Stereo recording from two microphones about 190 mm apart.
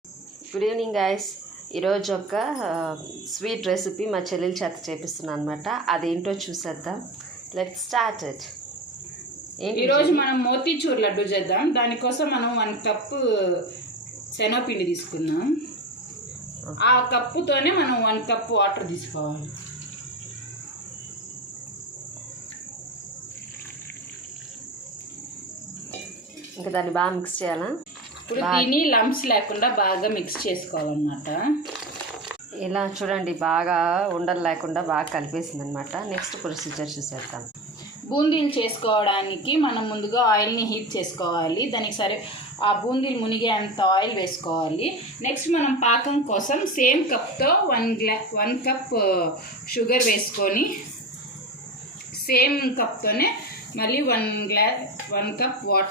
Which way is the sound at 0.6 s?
Centre (ahead or behind).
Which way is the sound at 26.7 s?
10° left (ahead or behind).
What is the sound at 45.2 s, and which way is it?
A woman's voice, 35° left (ahead or behind).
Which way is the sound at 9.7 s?
55° left (ahead or behind).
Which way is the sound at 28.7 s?
50° left (ahead or behind).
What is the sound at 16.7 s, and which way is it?
Speech, 60° left (ahead or behind).